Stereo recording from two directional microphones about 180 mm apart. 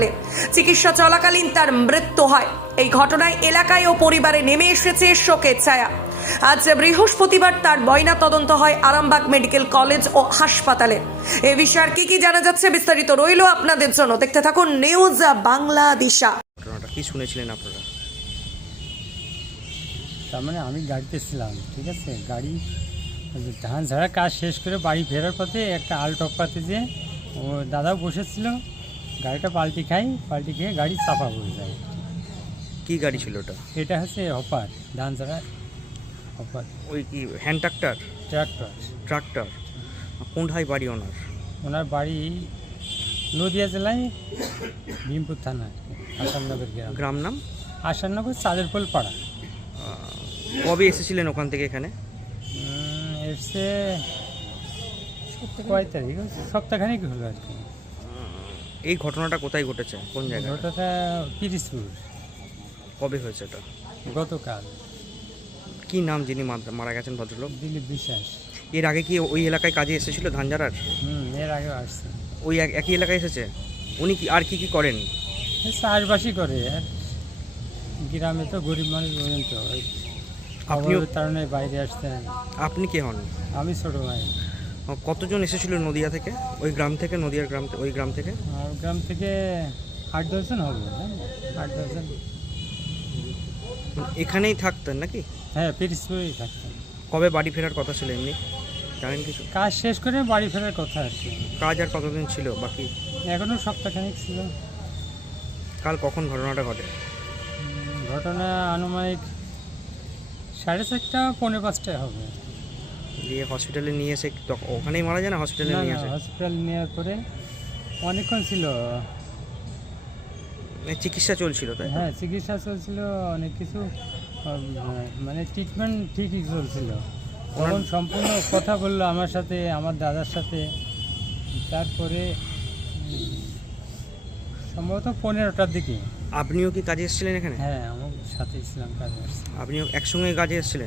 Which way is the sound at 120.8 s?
5° right (ahead or behind).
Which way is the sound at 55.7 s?
15° right (ahead or behind).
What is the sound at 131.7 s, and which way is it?
Speech, 20° right (ahead or behind).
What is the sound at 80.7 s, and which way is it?
Speech, 5° right (ahead or behind).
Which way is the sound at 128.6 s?
10° right (ahead or behind).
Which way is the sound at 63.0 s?
10° right (ahead or behind).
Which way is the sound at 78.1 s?
5° right (ahead or behind).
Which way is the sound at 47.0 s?
10° right (ahead or behind).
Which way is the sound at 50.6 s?
10° right (ahead or behind).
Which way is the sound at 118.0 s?
15° right (ahead or behind).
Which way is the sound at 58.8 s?
10° right (ahead or behind).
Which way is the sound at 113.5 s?
5° right (ahead or behind).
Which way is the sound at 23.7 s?
10° right (ahead or behind).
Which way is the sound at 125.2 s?
15° right (ahead or behind).